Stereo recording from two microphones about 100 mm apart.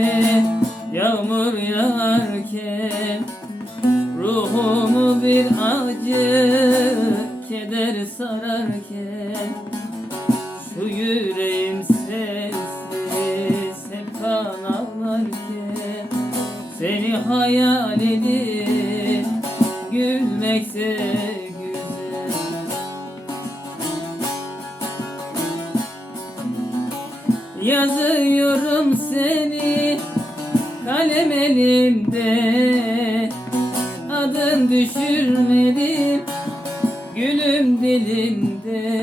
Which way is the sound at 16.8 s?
15° left (ahead or behind).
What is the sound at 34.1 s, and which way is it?
Music, 15° left (ahead or behind).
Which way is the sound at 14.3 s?
15° left (ahead or behind).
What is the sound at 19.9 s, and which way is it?
Music, 15° left (ahead or behind).